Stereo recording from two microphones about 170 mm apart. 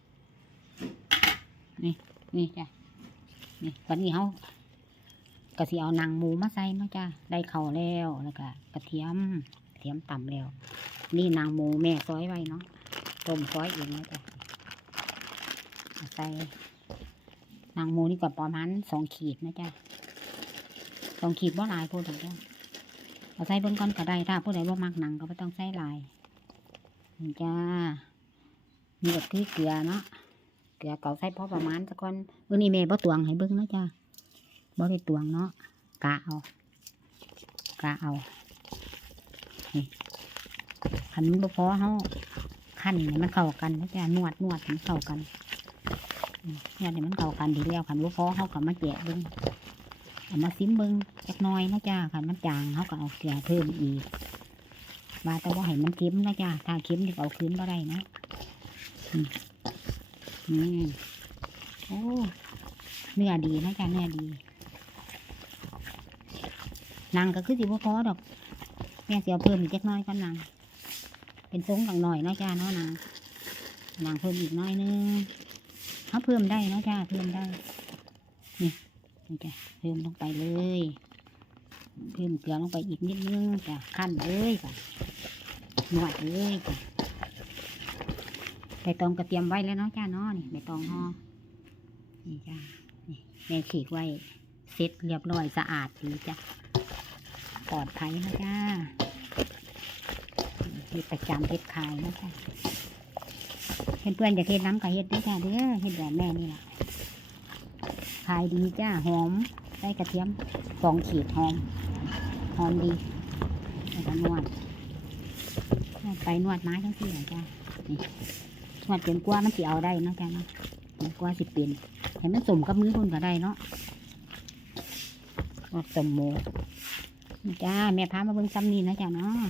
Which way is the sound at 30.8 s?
10° left (ahead or behind).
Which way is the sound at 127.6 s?
Centre (ahead or behind).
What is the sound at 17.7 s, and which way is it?
Speech, 5° right (ahead or behind).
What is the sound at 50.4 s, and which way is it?
Speech, 5° right (ahead or behind).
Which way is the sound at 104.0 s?
10° right (ahead or behind).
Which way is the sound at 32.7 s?
15° right (ahead or behind).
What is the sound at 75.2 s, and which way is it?
Crumpling, 40° right (ahead or behind).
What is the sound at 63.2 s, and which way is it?
Speech, centre (ahead or behind).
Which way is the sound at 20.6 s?
25° right (ahead or behind).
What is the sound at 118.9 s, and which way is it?
Speech, 15° right (ahead or behind).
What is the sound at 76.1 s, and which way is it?
Speech, centre (ahead or behind).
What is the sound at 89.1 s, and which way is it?
Speech, 5° left (ahead or behind).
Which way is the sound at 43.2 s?
5° right (ahead or behind).